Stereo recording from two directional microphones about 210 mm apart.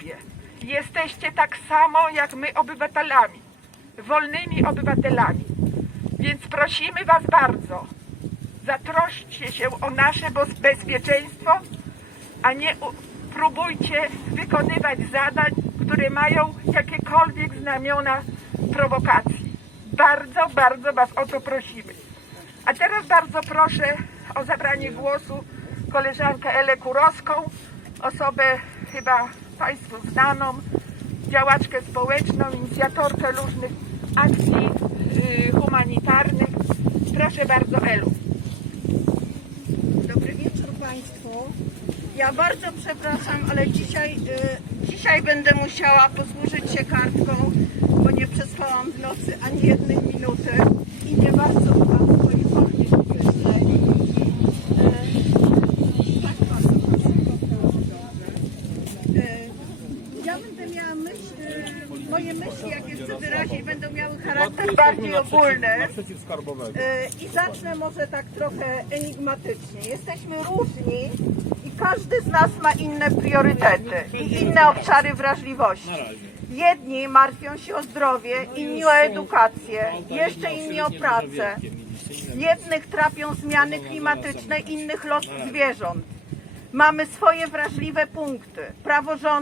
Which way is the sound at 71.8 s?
10° right (ahead or behind).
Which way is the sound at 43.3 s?
40° left (ahead or behind).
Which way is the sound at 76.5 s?
Centre (ahead or behind).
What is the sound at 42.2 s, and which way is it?
Speech, 60° left (ahead or behind).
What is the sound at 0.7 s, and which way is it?
A woman's voice, 5° left (ahead or behind).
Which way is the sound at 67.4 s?
45° right (ahead or behind).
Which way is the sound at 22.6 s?
10° left (ahead or behind).